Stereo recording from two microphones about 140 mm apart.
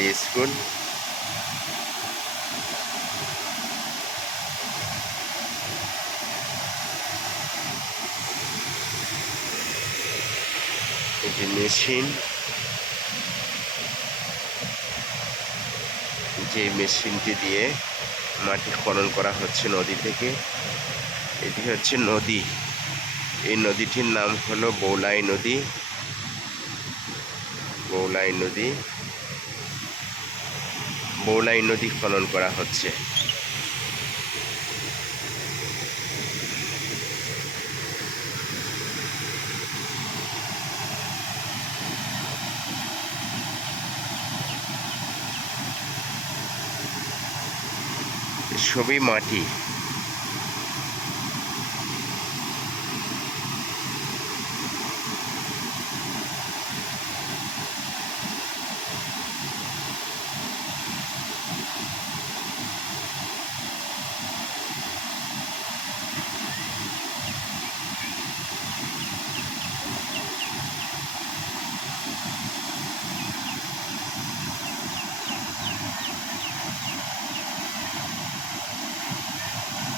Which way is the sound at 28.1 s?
20° right (ahead or behind).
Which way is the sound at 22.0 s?
5° right (ahead or behind).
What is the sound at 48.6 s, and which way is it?
Speech, centre (ahead or behind).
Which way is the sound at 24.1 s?
5° right (ahead or behind).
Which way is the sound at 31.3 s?
5° right (ahead or behind).